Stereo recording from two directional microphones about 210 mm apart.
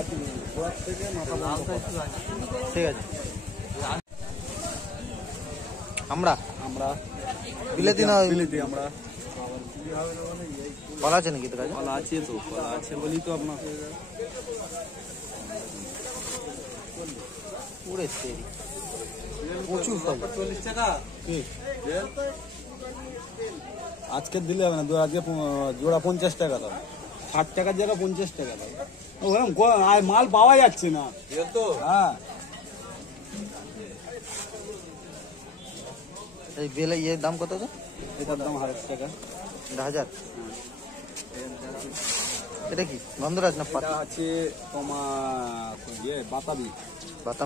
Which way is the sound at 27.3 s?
35° left (ahead or behind).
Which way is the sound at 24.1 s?
25° left (ahead or behind).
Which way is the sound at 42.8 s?
10° right (ahead or behind).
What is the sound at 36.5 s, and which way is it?
Speech, 5° right (ahead or behind).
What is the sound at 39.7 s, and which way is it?
Speech, 10° right (ahead or behind).